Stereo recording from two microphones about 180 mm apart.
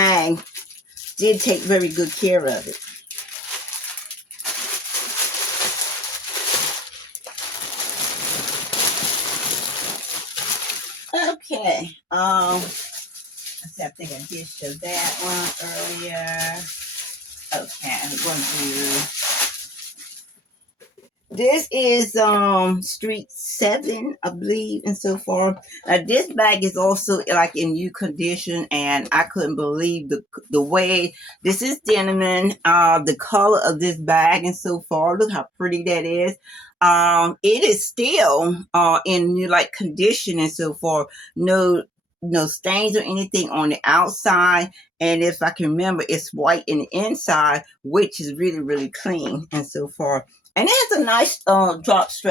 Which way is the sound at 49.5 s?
15° left (ahead or behind).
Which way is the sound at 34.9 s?
5° right (ahead or behind).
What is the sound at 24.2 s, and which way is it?
Speech, 25° left (ahead or behind).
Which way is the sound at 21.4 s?
25° left (ahead or behind).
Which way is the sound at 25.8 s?
10° left (ahead or behind).